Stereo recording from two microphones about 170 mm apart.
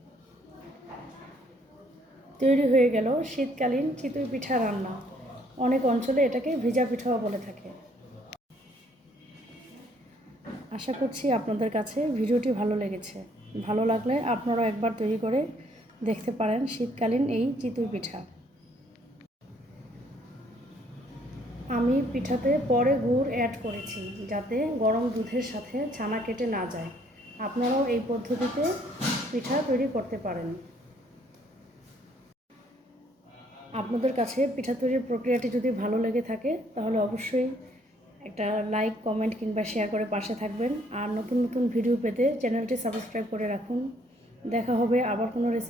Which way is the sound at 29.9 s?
55° right (ahead or behind).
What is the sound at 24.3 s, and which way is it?
A woman's voice, 60° right (ahead or behind).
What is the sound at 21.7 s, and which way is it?
A woman's voice, 55° right (ahead or behind).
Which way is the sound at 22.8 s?
55° right (ahead or behind).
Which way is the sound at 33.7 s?
40° right (ahead or behind).